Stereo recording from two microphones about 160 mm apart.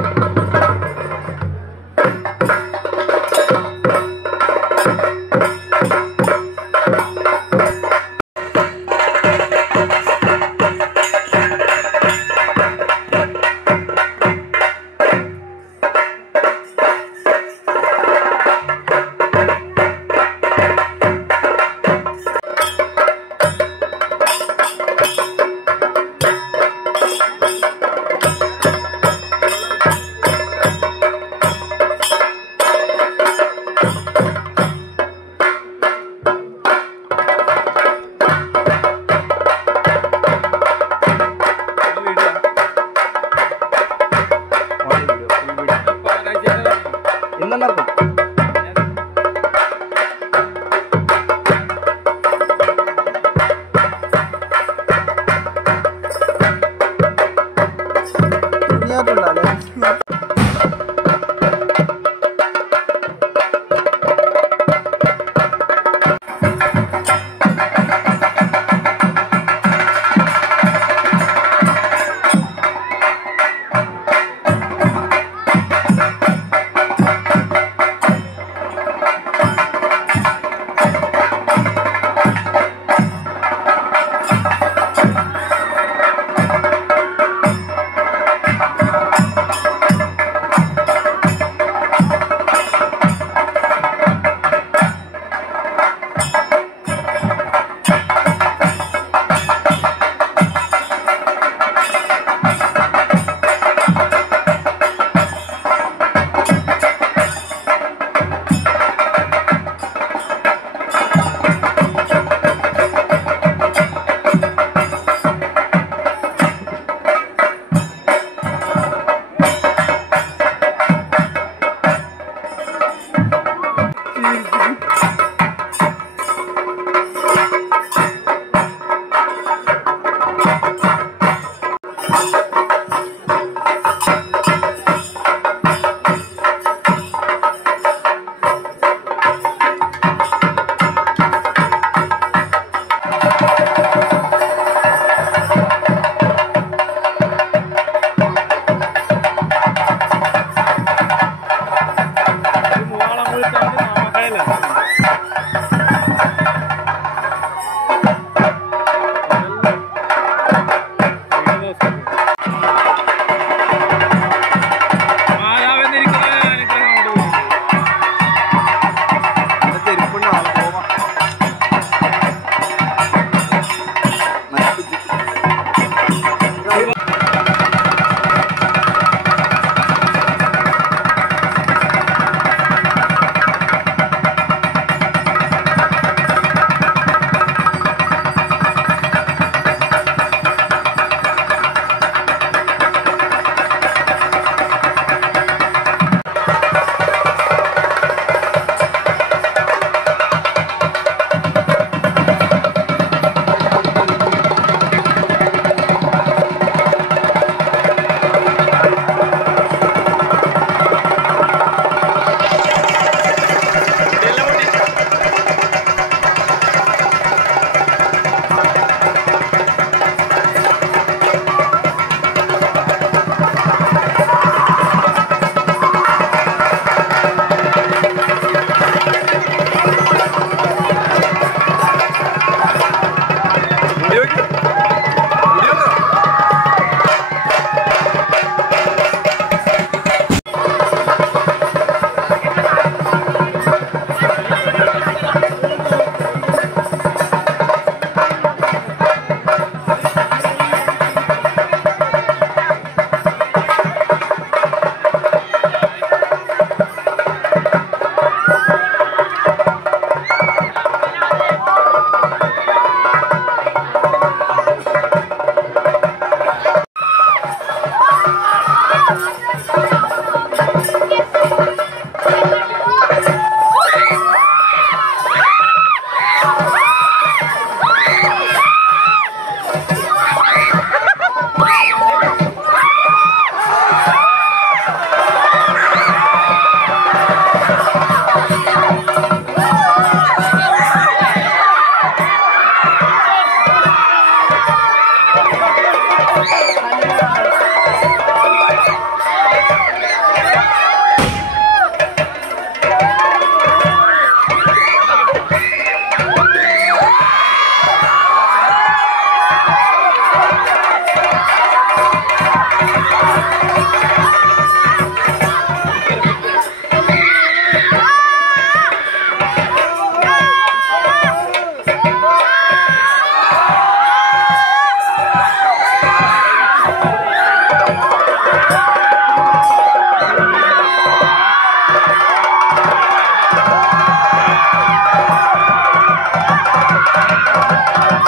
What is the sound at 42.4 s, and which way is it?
Music, 25° right (ahead or behind).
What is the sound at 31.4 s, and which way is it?
Music, 30° right (ahead or behind).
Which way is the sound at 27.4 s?
30° right (ahead or behind).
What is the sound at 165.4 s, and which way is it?
Music, 90° left.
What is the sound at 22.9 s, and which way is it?
Music, 30° right (ahead or behind).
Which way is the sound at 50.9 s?
20° right (ahead or behind).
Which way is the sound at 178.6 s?
20° left (ahead or behind).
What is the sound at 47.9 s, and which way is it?
Music, 20° right (ahead or behind).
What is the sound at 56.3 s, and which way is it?
Music, 25° right (ahead or behind).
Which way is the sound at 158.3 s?
20° left (ahead or behind).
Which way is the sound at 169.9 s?
25° left (ahead or behind).